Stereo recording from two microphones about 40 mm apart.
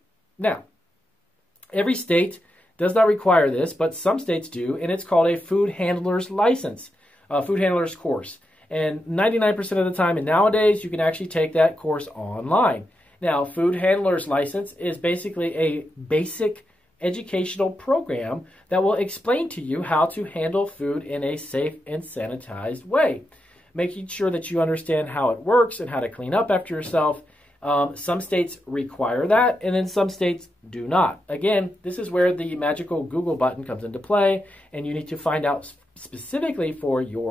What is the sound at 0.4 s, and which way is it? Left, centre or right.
Speech, left.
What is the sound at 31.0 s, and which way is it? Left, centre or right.
Speech, left.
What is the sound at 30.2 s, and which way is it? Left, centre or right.
Speech, left.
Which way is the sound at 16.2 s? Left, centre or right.
Left.